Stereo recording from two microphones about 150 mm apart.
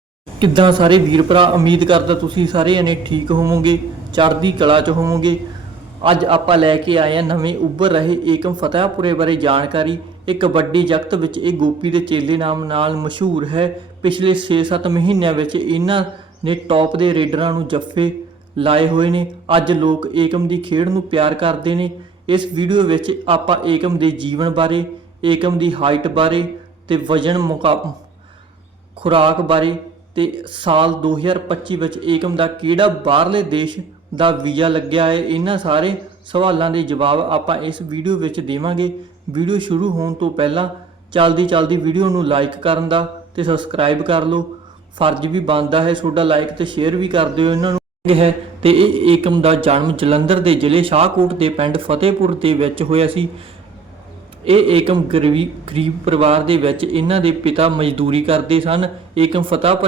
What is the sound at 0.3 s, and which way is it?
Speech, 35° right (ahead or behind).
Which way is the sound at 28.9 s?
35° right (ahead or behind).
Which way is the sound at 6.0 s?
35° right (ahead or behind).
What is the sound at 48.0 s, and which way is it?
Speech, 40° right (ahead or behind).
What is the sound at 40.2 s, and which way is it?
Speech, 35° right (ahead or behind).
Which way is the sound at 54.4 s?
40° right (ahead or behind).